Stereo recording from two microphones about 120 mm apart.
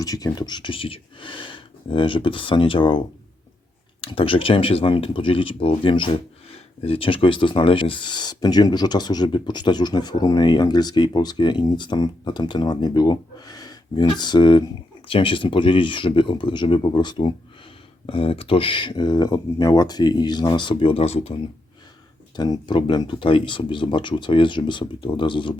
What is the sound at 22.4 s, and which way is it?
Speech, 35° left (ahead or behind).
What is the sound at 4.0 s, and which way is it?
Speech, 45° left (ahead or behind).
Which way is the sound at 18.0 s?
50° left (ahead or behind).